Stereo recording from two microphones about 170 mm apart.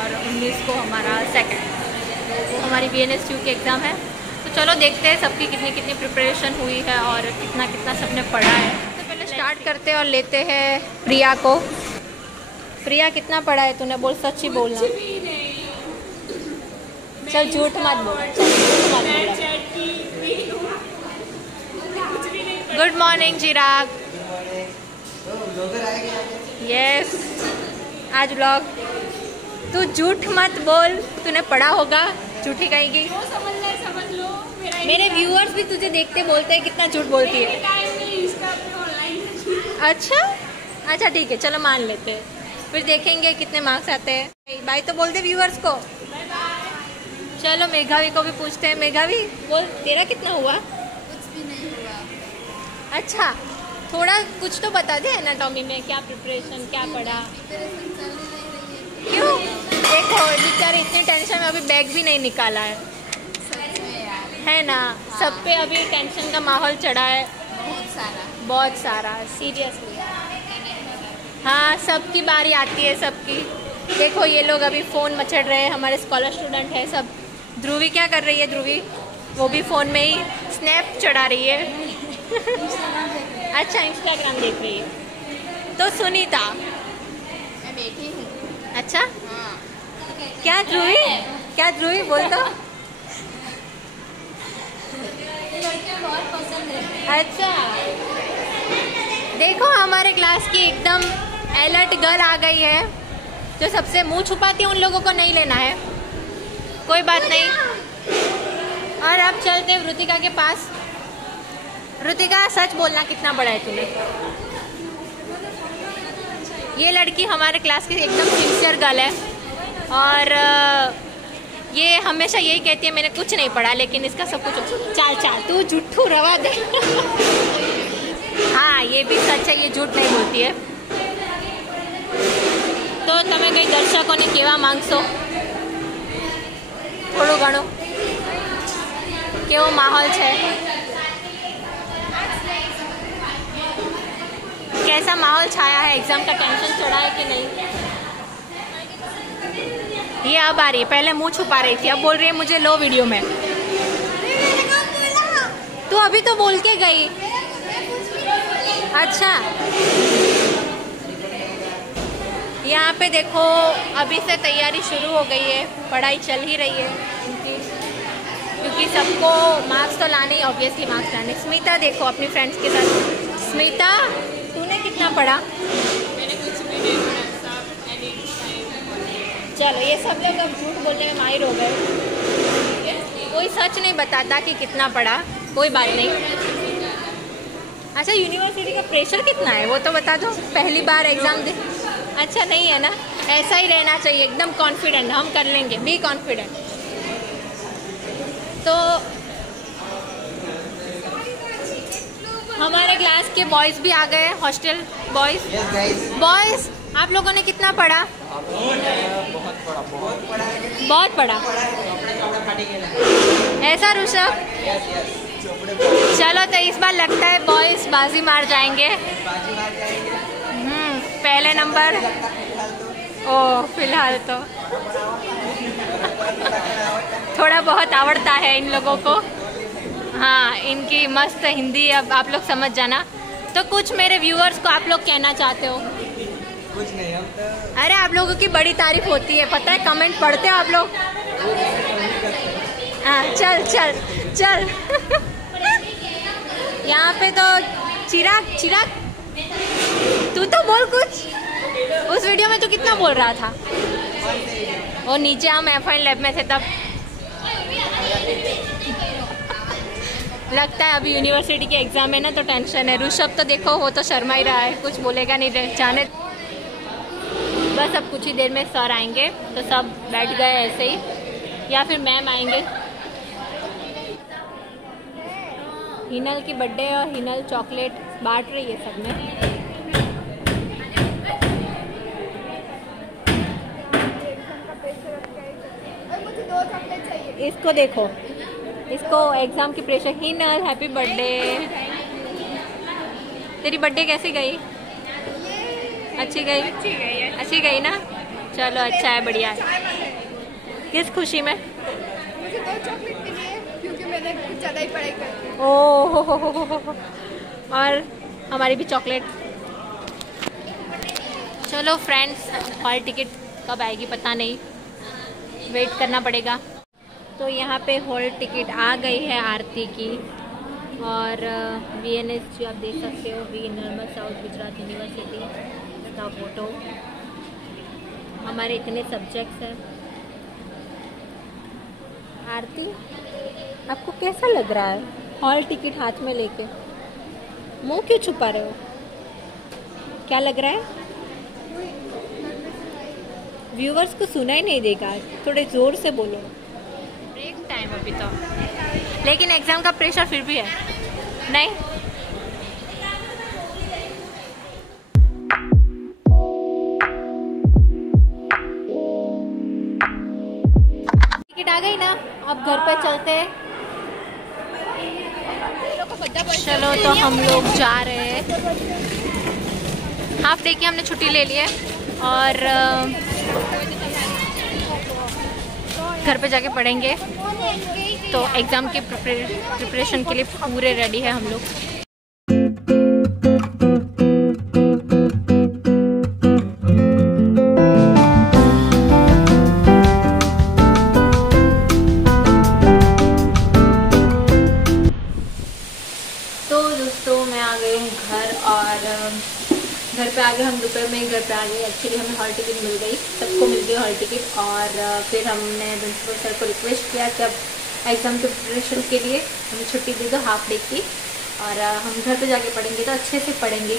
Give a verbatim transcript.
और उन्नीस को हमारा सेकंड, वो हमारी बी एन एस यू की एग्ज़ाम है। तो चलो देखते हैं सबकी कितनी कितनी प्रिपरेशन हुई है और कितना कितना सबने पढ़ा है। तो पहले स्टार्ट करते हैं और लेते हैं प्रिया को। प्रिया कितना पढ़ा है तूने? बोल, सच्ची बोलना। चल झूठ मत बोल, झूठ मत बोल। गुड मॉर्निंग चिराग। यस, आज व्लॉग। तू झूठ मत बोल, तूने पढ़ा होगा, झूठी कहेगी। समझ ले, समझ लो। मेरा मेरे व्यूअर्स भी तुझे देखते बोलते हैं कितना झूठ बोलती है। अच्छा अच्छा ठीक है, चलो मान लेते हैं, फिर देखेंगे कितने मार्क्स आते हैं। बाय तो बोल दे व्यूअर्स को। Bye bye. चलो मेघावी को भी पूछते हैं। मेघावी बोल, तेरा कितना हुआ? कुछ भी नहीं हुआ। अच्छा, थोड़ा कुछ तो बता दे एनाटॉमी में क्या प्रिपरेशन, क्या पढ़ा? क्यों? देखो बेचारे इतने टेंशन में, अभी बैग भी नहीं निकाला है, है ना। हाँ। सब पे अभी टेंशन का माहौल चढ़ा है, बहुत सारा बहुत सारा सीरियसली। हाँ, सबकी बारी आती है, सबकी। देखो ये लोग अभी फ़ोन मचड़ रहे हैं, हमारे स्कॉलर स्टूडेंट है सब। ध्रुवी क्या कर रही है? ध्रुवी वो भी फ़ोन में ही स्नैप चढ़ा रही है। अच्छा, इंस्टाग्राम देख रही है। तो सुनीता, मैं बैठी हूँ। अच्छा, हाँ। क्या ध्रुवी, क्या ध्रुवी बोल दो। बहुत पसंद है। अच्छा, देखो हमारे क्लास की एकदम अलर्ट गर्ल आ गई है, जो सबसे मुंह छुपाती है। उन लोगों को नहीं लेना है, कोई बात नहीं। और अब चलते हैं ऋतिका के पास। ऋतिका सच बोलना, कितना पढ़ा है तूने? ये लड़की हमारे क्लास की एकदम सिंसियर गर्ल है और ये हमेशा यही कहती है मैंने कुछ नहीं पढ़ा, लेकिन इसका सब कुछ। चाल चाल तू झूठू रवा दे। हाँ, ये भी सच है, ये झूठ नहीं बोलती है। तो તમે કઈ દર્શકોને કેવા માંગશો? થોડું ઘણું કેવો માહોલ છે? कैसा माहौल छाया है? एग्जाम का टेंशन चढ़ा है कि नहीं? ये अब आ रही है, पहले मुंह छुपा रही थी, अब बोल रही है मुझे लो वीडियो में। तू अभी तो बोल के गई। अच्छा, यहाँ पे देखो अभी से तैयारी शुरू हो गई है, पढ़ाई चल ही रही है क्योंकि क्योंकि सबको मार्क्स तो लाने ही, ऑब्वियसली मार्क्स लाने। स्मिता देखो अपनी फ्रेंड्स के साथ। स्मिता, तूने कितना पढ़ा? मैंने कुछ भी नहीं पढ़ा। चलो, ये सब लोग अब झूठ बोलने में माहिर हो गए, कोई सच नहीं बताता कि कितना पढ़ा। कोई बात नहीं। अच्छा, यूनिवर्सिटी का प्रेशर कितना है वो तो बता दो। पहली बार एग्ज़ाम दे। अच्छा, नहीं है ना, ऐसा ही रहना चाहिए, एकदम कॉन्फिडेंट, हम कर लेंगे, बी कॉन्फिडेंट। तो हमारे क्लास के बॉयज़ भी आ गए, हॉस्टल बॉयज़। बॉयज़, आप लोगों ने कितना पढ़ा? बहुत पढ़ा, बहुत पढ़ा, बहुत पढ़ा। ऐसा ऋषभ? चलो तो इस बार लगता है बॉयज बाजी मार जाएंगे। बाजी मार जाएंगे। हम्म पहले नंबर ओ फिलहाल तो थोड़ा बहुत आवड़ता है इन लोगों को। हाँ इनकी मस्त हिंदी अब आप लोग समझ जाना। तो कुछ मेरे व्यूअर्स को आप लोग कहना चाहते हो? कुछ नहीं हम तो... अरे आप लोगों की बड़ी तारीफ होती है, पता है, कमेंट पढ़ते हो आप लोग। हाँ चल चल चल यहाँ पे तो चिराग चिराग तू तो बोल कुछ। उस वीडियो में तो कितना बोल रहा था। वो नीचे हम एफ आई लैब में थे तब। लगता है अभी यूनिवर्सिटी के एग्जाम है ना तो टेंशन है। ऋषभ तो देखो वो तो शर्मा ही रहा है, कुछ बोलेगा नहीं, जाने। बस अब कुछ ही देर में सर आएंगे तो सब बैठ गए ऐसे ही, या फिर मैम आएंगे। हिनल की बर्थडे और हिनल चॉकलेट बांट रही है सब में। इसको देखो, इसको एग्जाम की प्रेशर। Hinal happy birthday. तेरी बर्थडे कैसी गई? अच्छी गई, अच्छी गई, अच्छी गई ना। चलो अच्छा है, बढ़िया है। किस खुशी में? मुझे दो चॉकलेट के लिए, क्योंकि मैंने कुछ ज़्यादा ही पढ़ाई कर दी। ओह हो हो हो हो हो। और हमारी भी चॉकलेट। चलो फ्रेंड्स, हॉल टिकट कब आएगी पता नहीं, वेट करना पड़ेगा। तो यहाँ पे हॉल टिकट आ गई है आरती की। और वी एन एस जो आप देख सकते हो, we normal south Gujarat university का फोटो। हमारे इतने सब्जेक्ट्स हैं। आरती आपको कैसा लग रहा है हॉल टिकट हाथ में लेके? मुंह क्यों छुपा रहे हो? क्या लग रहा है? व्यूवर्स को सुना ही नहीं देगा, थोड़े जोर से बोलो। ब्रेक टाइम अभी तो, लेकिन एग्जाम का प्रेशर फिर भी है। नहीं टिकट आ गई ना, अब घर पे चलते हैं। चलो तो हम लोग जा रहे हैं। हाफ डे की हमने छुट्टी ले ली है और घर पे जाके पढ़ेंगे। तो एग्ज़ाम के प्रिपरेशन के लिए पूरे रेडी है हम लोग। तो दोस्तों मैं आ गई हूँ घर, और घर पे आ गए हम दोपहर में ही घर पे आ गए। एक्चुअली हमें हॉल टिकट मिल गई, सबको मिल गई हॉल टिकट। और फिर हमने प्रिंसिपल सर को रिक्वेस्ट किया कि अब एग्ज़ाम के प्रिपरेशन के लिए हमें छुट्टी दे दो हाफ डे की, और हम घर पे जाके पढ़ेंगे तो अच्छे से पढ़ेंगे।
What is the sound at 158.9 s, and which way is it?
A woman's voice, 20° left (ahead or behind).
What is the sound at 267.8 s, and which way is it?
A woman's voice, 15° left (ahead or behind).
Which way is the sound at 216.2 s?
5° left (ahead or behind).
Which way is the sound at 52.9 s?
15° left (ahead or behind).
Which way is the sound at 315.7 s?
10° left (ahead or behind).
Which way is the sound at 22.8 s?
10° left (ahead or behind).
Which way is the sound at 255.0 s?
25° left (ahead or behind).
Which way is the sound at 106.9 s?
5° left (ahead or behind).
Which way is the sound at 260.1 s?
20° left (ahead or behind).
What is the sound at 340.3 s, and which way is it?
Speech, 40° left (ahead or behind).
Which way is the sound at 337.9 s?
45° left (ahead or behind).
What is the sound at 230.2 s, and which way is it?
A woman's voice, 5° left (ahead or behind).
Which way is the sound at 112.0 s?
20° left (ahead or behind).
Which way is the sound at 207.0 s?
30° left (ahead or behind).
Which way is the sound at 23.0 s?
10° left (ahead or behind).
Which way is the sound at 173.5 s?
20° left (ahead or behind).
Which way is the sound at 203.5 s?
15° left (ahead or behind).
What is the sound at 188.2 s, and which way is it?
A woman's voice, 40° left (ahead or behind).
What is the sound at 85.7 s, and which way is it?
A woman's voice, 10° left (ahead or behind).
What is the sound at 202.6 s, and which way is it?
A woman's voice, 40° left (ahead or behind).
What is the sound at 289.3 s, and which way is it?
A woman's voice, 40° left (ahead or behind).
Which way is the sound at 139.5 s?
20° left (ahead or behind).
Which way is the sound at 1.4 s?
5° left (ahead or behind).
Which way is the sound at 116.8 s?
15° left (ahead or behind).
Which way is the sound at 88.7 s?
10° left (ahead or behind).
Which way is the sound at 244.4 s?
10° left (ahead or behind).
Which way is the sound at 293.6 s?
5° right (ahead or behind).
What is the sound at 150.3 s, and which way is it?
A woman's voice, 10° left (ahead or behind).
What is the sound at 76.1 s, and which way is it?
A woman's voice, 30° left (ahead or behind).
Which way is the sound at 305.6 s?
20° left (ahead or behind).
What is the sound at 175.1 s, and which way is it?
A woman's voice, 20° left (ahead or behind).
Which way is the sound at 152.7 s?
30° left (ahead or behind).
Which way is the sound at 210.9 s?
35° left (ahead or behind).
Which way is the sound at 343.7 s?
45° left (ahead or behind).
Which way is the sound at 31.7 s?
30° left (ahead or behind).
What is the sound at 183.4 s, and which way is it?
A woman's voice, 30° left (ahead or behind).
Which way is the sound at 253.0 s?
25° left (ahead or behind).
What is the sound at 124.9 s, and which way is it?
Speech, 40° left (ahead or behind).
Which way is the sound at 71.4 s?
10° left (ahead or behind).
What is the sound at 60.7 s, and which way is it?
A woman's voice, 25° left (ahead or behind).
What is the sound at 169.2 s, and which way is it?
A woman's voice, 20° left (ahead or behind).